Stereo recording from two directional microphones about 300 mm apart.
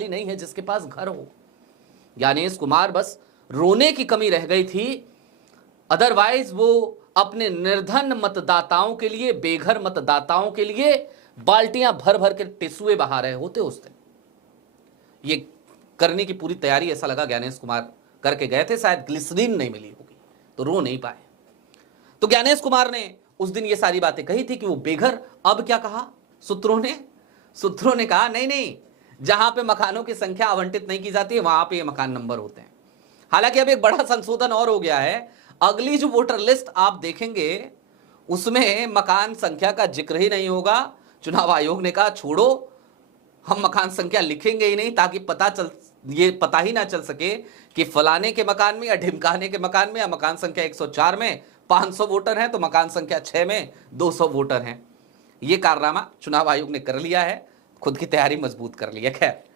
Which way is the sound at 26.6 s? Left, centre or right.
Centre.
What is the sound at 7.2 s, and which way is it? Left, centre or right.
Speech, centre.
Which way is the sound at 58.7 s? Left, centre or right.
Centre.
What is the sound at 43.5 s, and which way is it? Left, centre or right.
Speech, centre.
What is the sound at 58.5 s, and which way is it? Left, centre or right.
Speech, centre.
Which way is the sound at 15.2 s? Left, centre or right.
Centre.